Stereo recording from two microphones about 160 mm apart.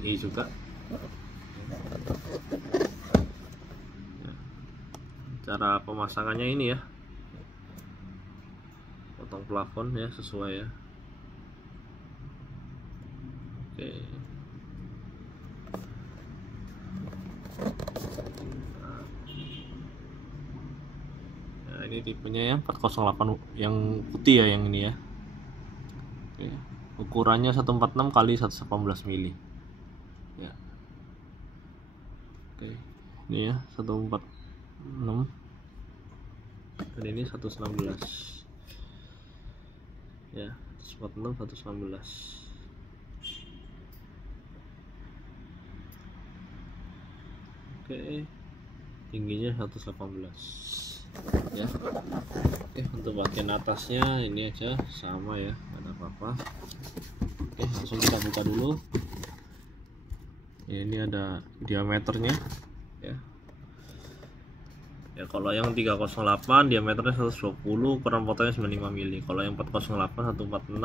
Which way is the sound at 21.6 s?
20° right (ahead or behind).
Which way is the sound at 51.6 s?
25° right (ahead or behind).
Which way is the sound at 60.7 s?
25° right (ahead or behind).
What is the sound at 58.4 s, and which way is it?
Speech, 30° right (ahead or behind).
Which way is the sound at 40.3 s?
10° right (ahead or behind).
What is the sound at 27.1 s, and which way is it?
Speech, 30° right (ahead or behind).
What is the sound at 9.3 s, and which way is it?
Speech, 10° right (ahead or behind).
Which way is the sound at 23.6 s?
35° right (ahead or behind).